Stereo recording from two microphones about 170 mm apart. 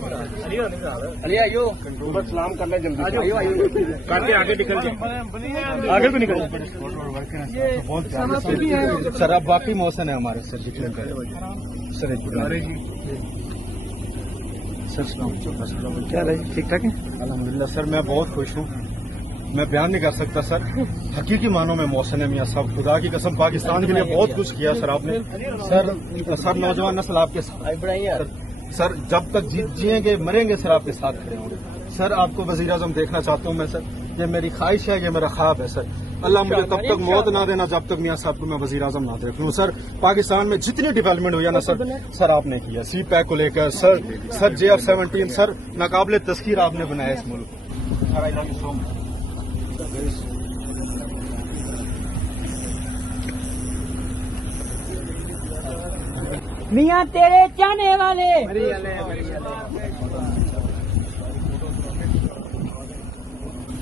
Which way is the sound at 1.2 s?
15° right (ahead or behind).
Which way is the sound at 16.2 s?
15° right (ahead or behind).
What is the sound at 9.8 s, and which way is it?
A man's voice, 20° right (ahead or behind).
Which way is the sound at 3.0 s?
20° right (ahead or behind).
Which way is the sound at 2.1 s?
Centre (ahead or behind).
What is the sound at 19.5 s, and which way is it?
A man's voice, 15° right (ahead or behind).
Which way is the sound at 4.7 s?
15° right (ahead or behind).